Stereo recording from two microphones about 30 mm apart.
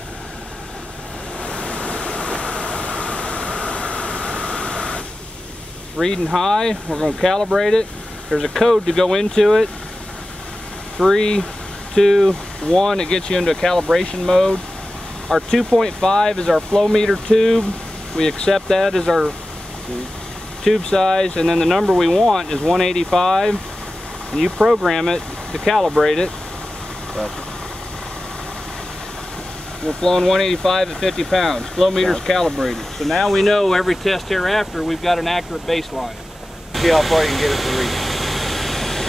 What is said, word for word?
Reading high, we're going to calibrate it. There's a code to go into it. Three, two, one, it gets you into a calibration mode. Our two point five is our flow meter tube. We accept that as our tube size, and then the number we want is one eighty-five, and you program it to calibrate it. Gotcha. We're flowing one eighty-five at fifty pounds. Flow meter's gotcha. Calibrated. So now we know every test hereafter we've got an accurate baseline. See how far you can get it to reach.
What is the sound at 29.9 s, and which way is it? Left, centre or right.
Speech, left.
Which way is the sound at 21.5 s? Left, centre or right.
Centre.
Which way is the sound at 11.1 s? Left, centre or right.
Centre.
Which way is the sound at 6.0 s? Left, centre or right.
Centre.